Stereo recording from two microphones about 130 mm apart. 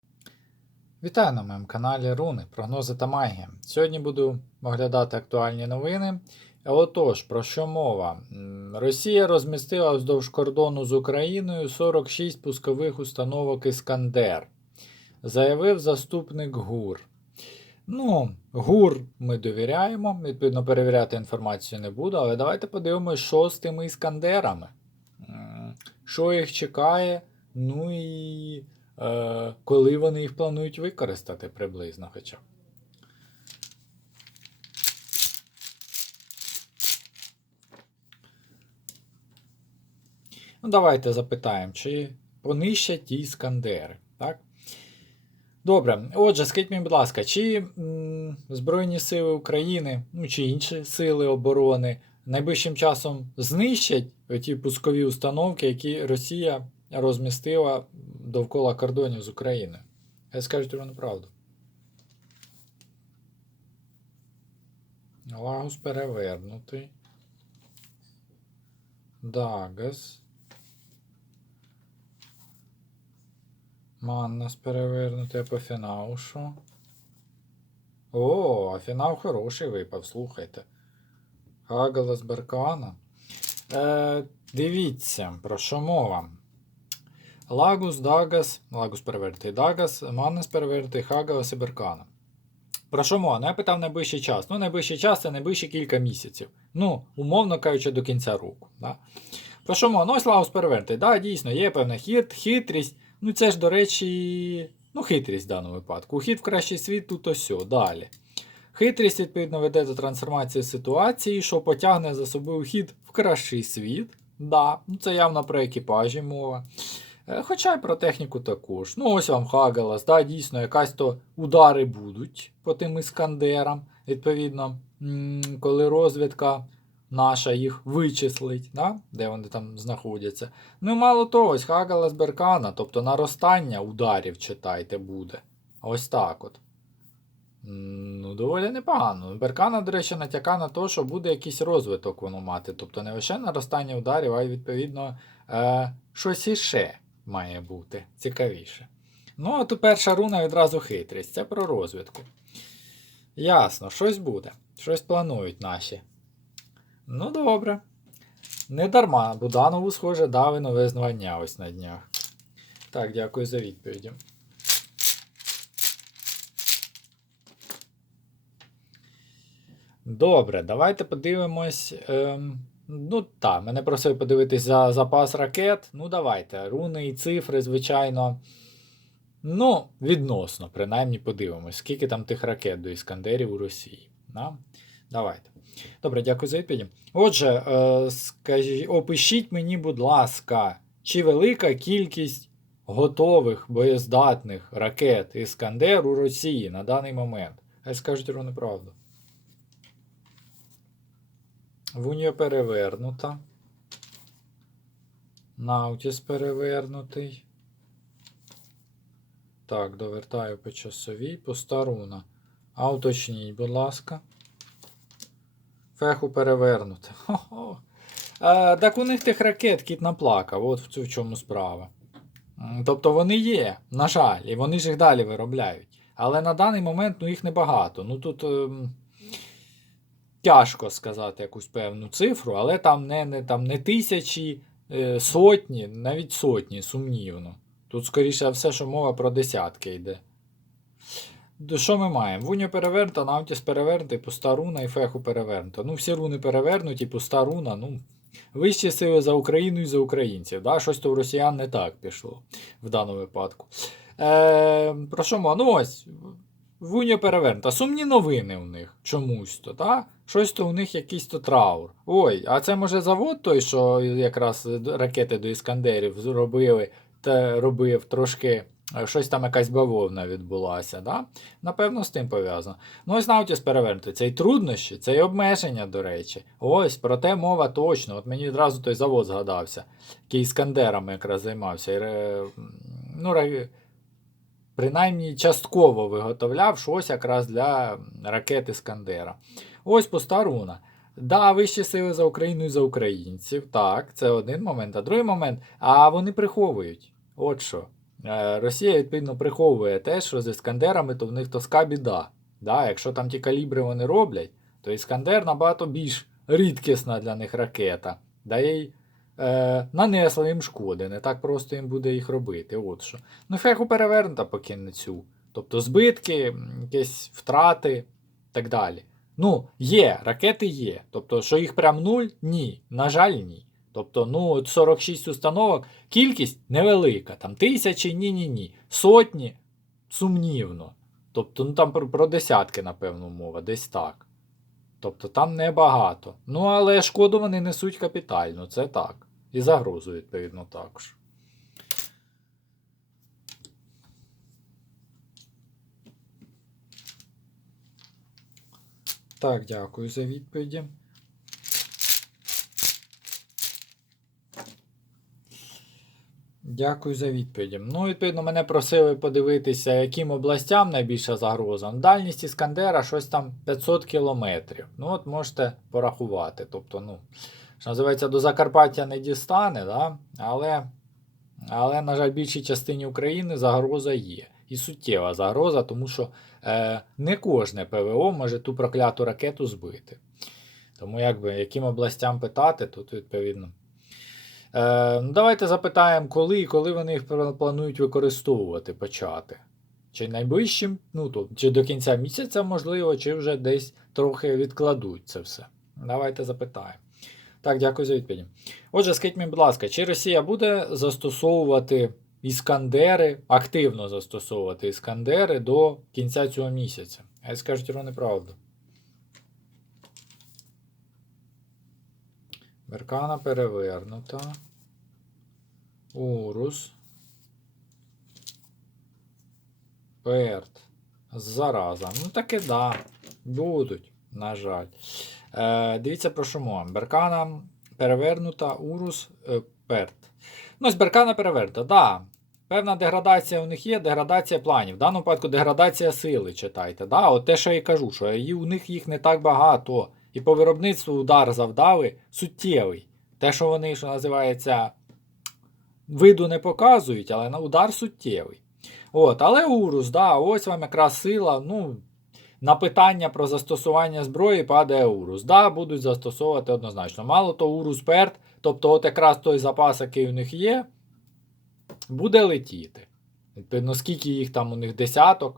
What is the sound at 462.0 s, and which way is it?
Speech, 40° left (ahead or behind).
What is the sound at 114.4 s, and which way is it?
Speech, 50° left (ahead or behind).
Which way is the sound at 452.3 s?
55° left (ahead or behind).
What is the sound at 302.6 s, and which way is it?
Speech, 40° left (ahead or behind).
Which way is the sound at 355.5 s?
60° left (ahead or behind).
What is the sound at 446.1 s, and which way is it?
Speech, 50° left (ahead or behind).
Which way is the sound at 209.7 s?
45° left (ahead or behind).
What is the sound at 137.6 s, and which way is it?
Speech, 35° left (ahead or behind).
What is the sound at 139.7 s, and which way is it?
Speech, 40° left (ahead or behind).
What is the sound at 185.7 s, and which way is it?
Speech, 55° left (ahead or behind).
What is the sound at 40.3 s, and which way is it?
Speech, 55° left (ahead or behind).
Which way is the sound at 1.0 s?
30° left (ahead or behind).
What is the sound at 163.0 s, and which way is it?
Speech, 40° left (ahead or behind).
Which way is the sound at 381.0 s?
50° left (ahead or behind).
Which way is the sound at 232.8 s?
50° left (ahead or behind).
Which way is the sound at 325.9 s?
40° left (ahead or behind).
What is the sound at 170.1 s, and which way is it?
Speech, 60° left (ahead or behind).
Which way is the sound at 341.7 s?
60° left (ahead or behind).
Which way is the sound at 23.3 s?
40° left (ahead or behind).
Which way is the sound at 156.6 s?
40° left (ahead or behind).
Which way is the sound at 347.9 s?
35° left (ahead or behind).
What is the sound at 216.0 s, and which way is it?
Speech, 40° left (ahead or behind).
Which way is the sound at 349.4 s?
50° left (ahead or behind).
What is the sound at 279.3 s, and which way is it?
Speech, 35° left (ahead or behind).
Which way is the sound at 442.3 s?
65° left (ahead or behind).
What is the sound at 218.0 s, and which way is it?
Speech, 70° left (ahead or behind).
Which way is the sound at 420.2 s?
40° left (ahead or behind).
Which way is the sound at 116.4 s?
45° left (ahead or behind).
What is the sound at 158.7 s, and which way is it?
Speech, 50° left (ahead or behind).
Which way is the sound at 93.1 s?
55° left (ahead or behind).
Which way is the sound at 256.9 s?
55° left (ahead or behind).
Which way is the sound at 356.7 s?
45° left (ahead or behind).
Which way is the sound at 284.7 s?
40° left (ahead or behind).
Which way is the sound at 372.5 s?
35° left (ahead or behind).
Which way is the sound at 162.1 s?
35° left (ahead or behind).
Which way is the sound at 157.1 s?
50° left (ahead or behind).